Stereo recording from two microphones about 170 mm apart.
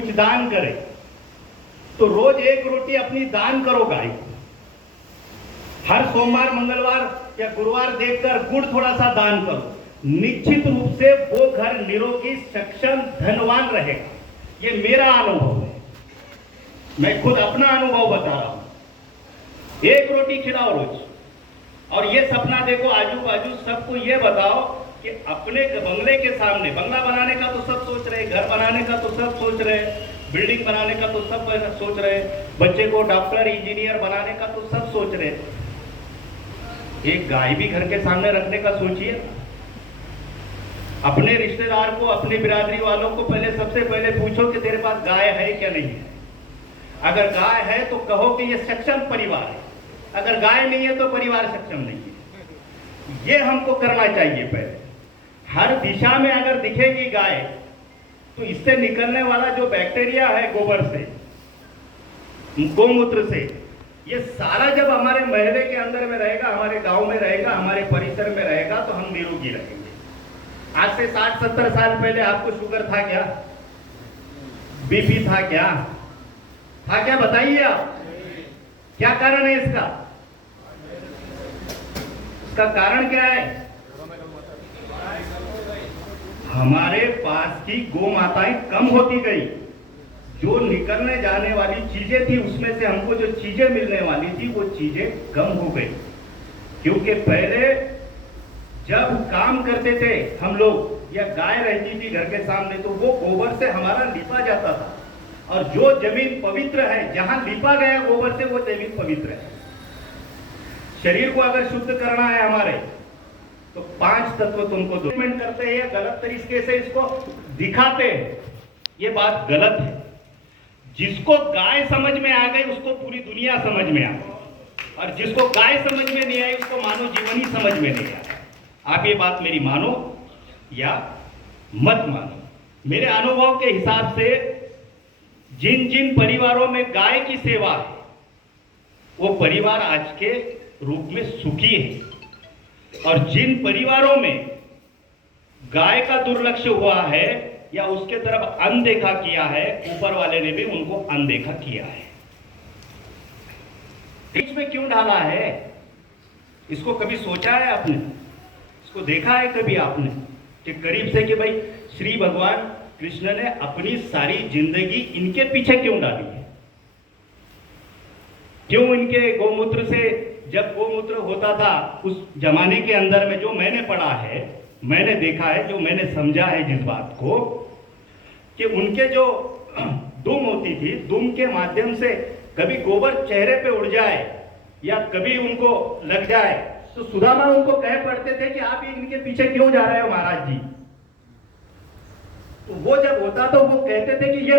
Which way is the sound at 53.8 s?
85° right.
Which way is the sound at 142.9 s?
85° right.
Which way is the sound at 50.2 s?
80° right.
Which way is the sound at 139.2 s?
80° right.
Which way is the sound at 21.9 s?
90° right.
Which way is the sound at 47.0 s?
90° right.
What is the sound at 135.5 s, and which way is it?
A man's voice, 80° right.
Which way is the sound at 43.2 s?
90° right.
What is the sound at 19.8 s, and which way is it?
A man's voice, 80° right.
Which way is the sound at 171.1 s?
90° right.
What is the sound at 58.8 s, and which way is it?
A man's voice, 90° right.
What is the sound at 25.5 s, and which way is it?
Music, 80° right.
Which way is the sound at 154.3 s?
90° right.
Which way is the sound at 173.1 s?
90° right.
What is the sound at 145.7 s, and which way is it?
A man's voice, 80° right.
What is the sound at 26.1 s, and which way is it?
A man's voice, 90° right.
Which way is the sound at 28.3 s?
90° right.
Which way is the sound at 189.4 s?
65° right (ahead or behind).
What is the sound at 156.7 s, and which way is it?
Speech, 90° right.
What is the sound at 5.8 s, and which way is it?
A man's voice, 65° right (ahead or behind).